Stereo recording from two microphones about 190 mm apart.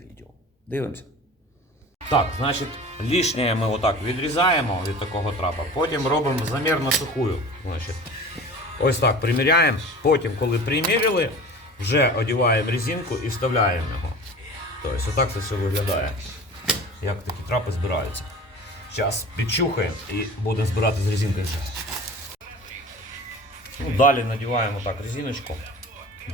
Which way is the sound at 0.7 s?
10° left (ahead or behind).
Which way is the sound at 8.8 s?
60° left (ahead or behind).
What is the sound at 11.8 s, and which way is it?
Speech, 60° left (ahead or behind).